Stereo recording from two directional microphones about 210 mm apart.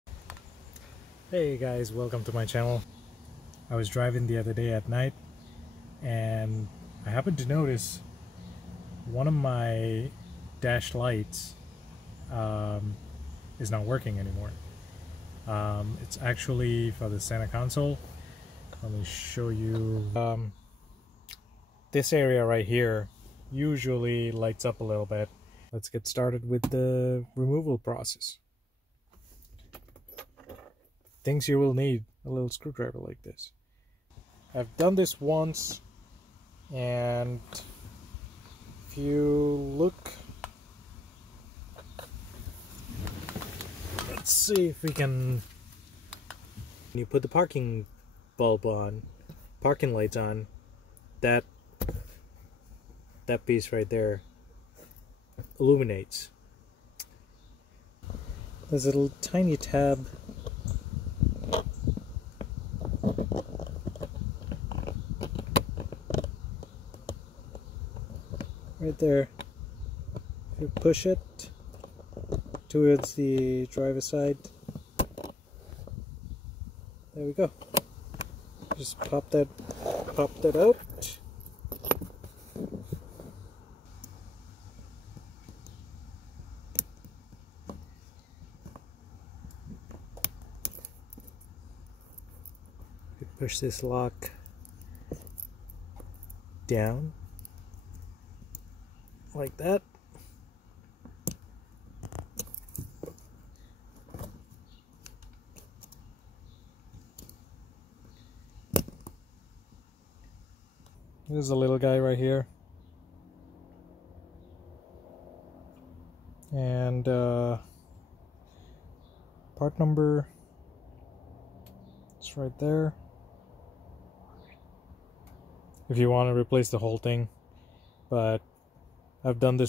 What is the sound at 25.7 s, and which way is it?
Speech, 20° left (ahead or behind).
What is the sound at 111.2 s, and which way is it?
Speech, 10° left (ahead or behind).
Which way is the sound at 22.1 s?
Centre (ahead or behind).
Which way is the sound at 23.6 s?
15° right (ahead or behind).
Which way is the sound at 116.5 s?
10° left (ahead or behind).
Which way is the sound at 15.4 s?
5° left (ahead or behind).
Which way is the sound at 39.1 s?
30° right (ahead or behind).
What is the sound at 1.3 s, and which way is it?
Speech, 5° left (ahead or behind).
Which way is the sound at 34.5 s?
20° right (ahead or behind).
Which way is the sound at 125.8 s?
10° left (ahead or behind).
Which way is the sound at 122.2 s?
10° left (ahead or behind).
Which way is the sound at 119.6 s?
10° left (ahead or behind).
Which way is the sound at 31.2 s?
15° left (ahead or behind).